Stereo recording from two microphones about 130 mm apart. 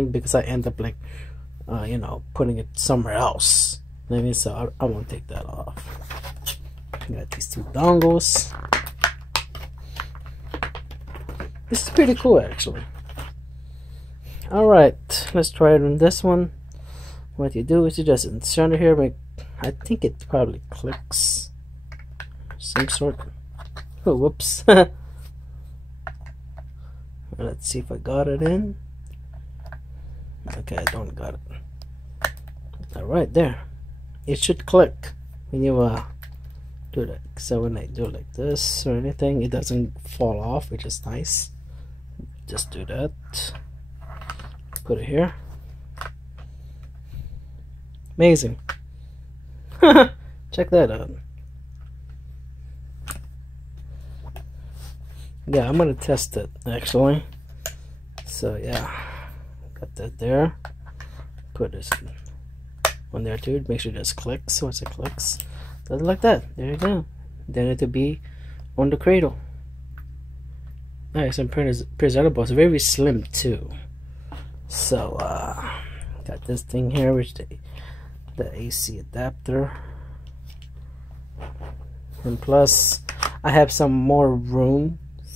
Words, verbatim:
because I end up like, uh, you know, putting it somewhere else. You know what I mean? So I, I won't take that off. I got these two dongles. This is pretty cool, actually. Alright, let's try it on this one. What you do is you just insert it here. Make, I think it probably clicks. Some sort. Oh, whoops. Let's see if I got it in. Okay, I don't got it. Alright, there. It should click when you uh, do that. So when I do like this or anything, it doesn't fall off, which is nice. Just do that. Put it here. Amazing. Check that out. Yeah, I'm gonna test it actually. So yeah, got that there. Put this on there too. Make sure it just clicks. Once it clicks, does it like that. There you go. Then it to be on the cradle. Nice and presentable. It's very slim too. So uh, got this thing here, which the the A C adapter, and plus I have some more room.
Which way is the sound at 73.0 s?
15° left (ahead or behind).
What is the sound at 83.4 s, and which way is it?
Speech, 15° left (ahead or behind).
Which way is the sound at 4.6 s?
Centre (ahead or behind).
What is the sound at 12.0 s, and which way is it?
Speech, 5° left (ahead or behind).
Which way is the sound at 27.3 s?
Centre (ahead or behind).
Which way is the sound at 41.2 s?
15° left (ahead or behind).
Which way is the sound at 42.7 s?
5° left (ahead or behind).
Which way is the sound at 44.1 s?
5° left (ahead or behind).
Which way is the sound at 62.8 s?
Centre (ahead or behind).